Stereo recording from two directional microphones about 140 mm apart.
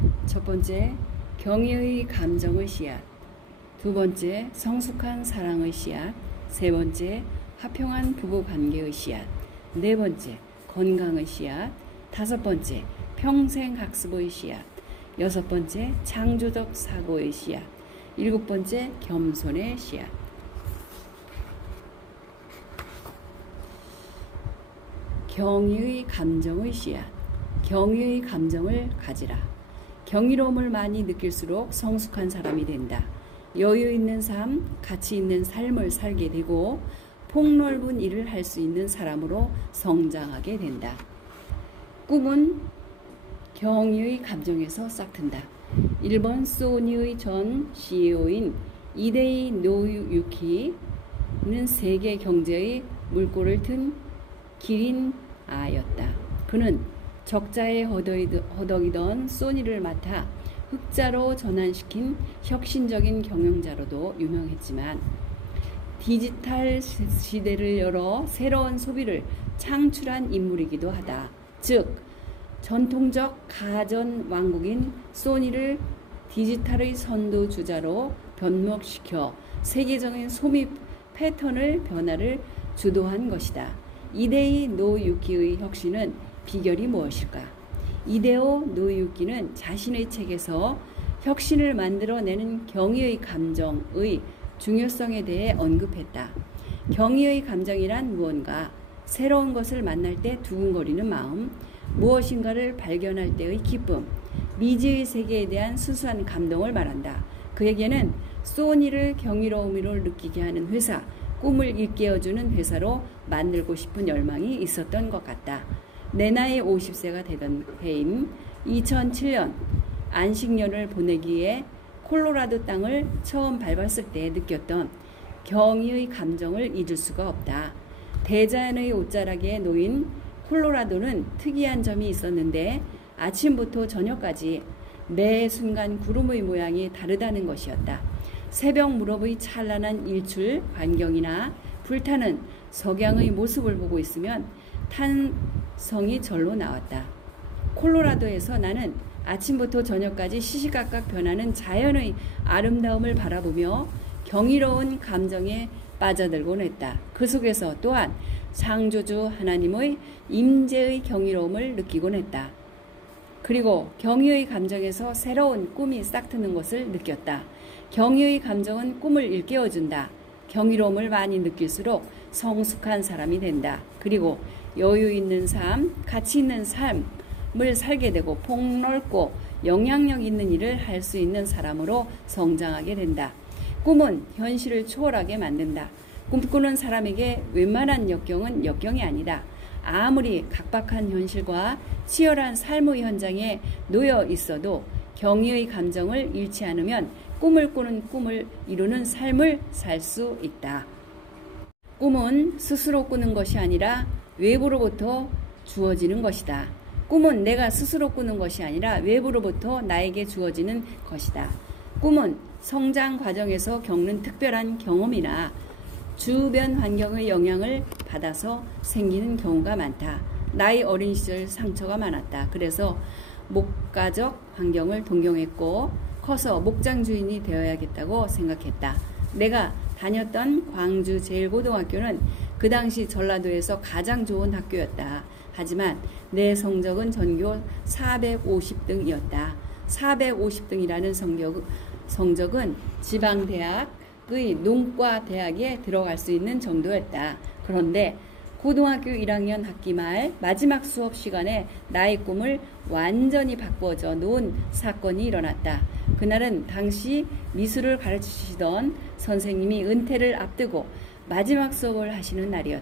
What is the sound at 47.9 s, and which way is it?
Music, 45° right (ahead or behind).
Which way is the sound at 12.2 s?
50° right (ahead or behind).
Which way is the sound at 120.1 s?
55° right (ahead or behind).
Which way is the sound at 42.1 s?
45° right (ahead or behind).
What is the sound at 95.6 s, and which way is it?
Speech, 55° right (ahead or behind).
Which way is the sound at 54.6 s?
45° right (ahead or behind).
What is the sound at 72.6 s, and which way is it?
A woman's voice, 50° right (ahead or behind).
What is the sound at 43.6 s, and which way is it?
A woman's voice, 45° right (ahead or behind).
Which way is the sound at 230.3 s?
55° right (ahead or behind).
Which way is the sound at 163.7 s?
50° right (ahead or behind).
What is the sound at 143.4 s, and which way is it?
A woman's voice, 55° right (ahead or behind).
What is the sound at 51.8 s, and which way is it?
Music, 45° right (ahead or behind).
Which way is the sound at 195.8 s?
50° right (ahead or behind).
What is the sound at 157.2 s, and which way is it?
A woman's voice, 50° right (ahead or behind).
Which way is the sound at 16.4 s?
50° right (ahead or behind).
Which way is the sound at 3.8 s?
50° right (ahead or behind).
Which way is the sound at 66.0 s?
45° right (ahead or behind).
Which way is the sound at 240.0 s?
55° right (ahead or behind).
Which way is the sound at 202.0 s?
45° right (ahead or behind).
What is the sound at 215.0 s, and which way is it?
A woman's voice, 50° right (ahead or behind).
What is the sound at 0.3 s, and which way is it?
A woman's voice, 50° right (ahead or behind).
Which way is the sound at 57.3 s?
45° right (ahead or behind).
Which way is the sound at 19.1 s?
55° right (ahead or behind).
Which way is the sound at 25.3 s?
50° right (ahead or behind).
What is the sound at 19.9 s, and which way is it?
Speech, 90° right.